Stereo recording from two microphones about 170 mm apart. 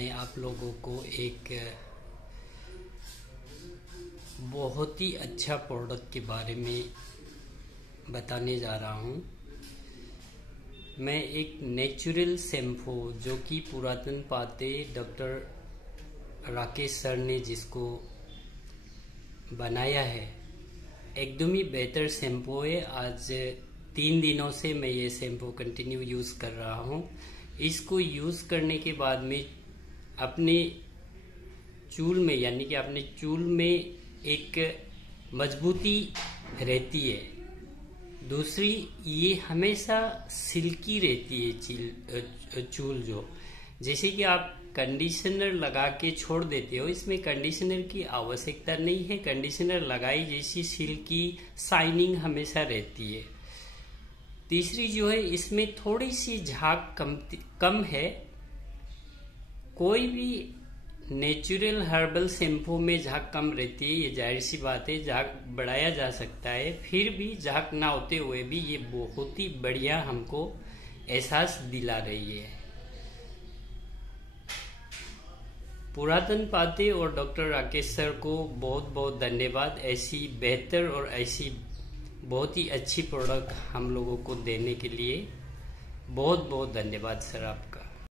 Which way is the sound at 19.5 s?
15° left (ahead or behind).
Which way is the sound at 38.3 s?
20° left (ahead or behind).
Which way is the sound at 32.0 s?
15° left (ahead or behind).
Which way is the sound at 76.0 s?
15° left (ahead or behind).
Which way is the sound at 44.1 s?
15° left (ahead or behind).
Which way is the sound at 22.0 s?
20° left (ahead or behind).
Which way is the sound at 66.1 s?
10° left (ahead or behind).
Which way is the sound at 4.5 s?
15° left (ahead or behind).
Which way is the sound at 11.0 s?
15° left (ahead or behind).